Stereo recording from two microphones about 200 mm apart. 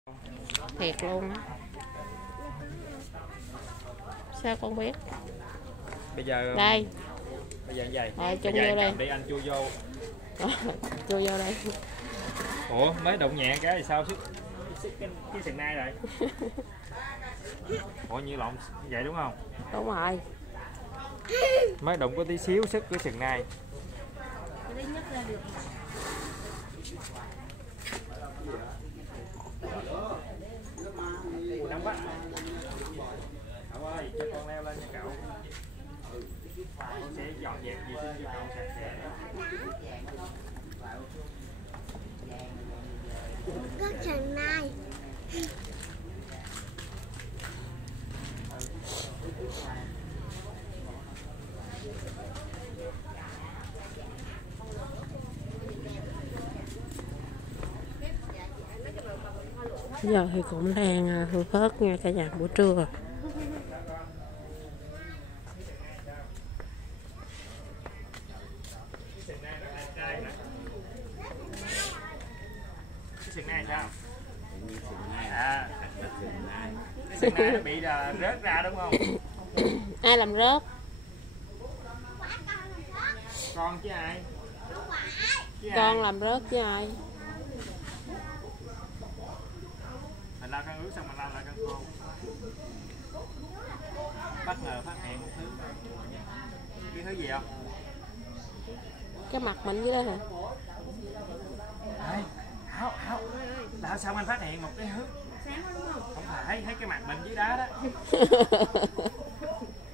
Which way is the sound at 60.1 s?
25° left (ahead or behind).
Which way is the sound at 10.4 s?
20° left (ahead or behind).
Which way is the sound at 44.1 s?
55° right (ahead or behind).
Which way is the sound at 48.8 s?
20° left (ahead or behind).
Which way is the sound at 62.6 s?
45° left (ahead or behind).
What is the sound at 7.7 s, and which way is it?
Speech, 55° left (ahead or behind).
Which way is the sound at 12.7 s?
50° right (ahead or behind).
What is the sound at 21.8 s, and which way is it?
Speech, 25° right (ahead or behind).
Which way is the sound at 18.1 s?
5° left (ahead or behind).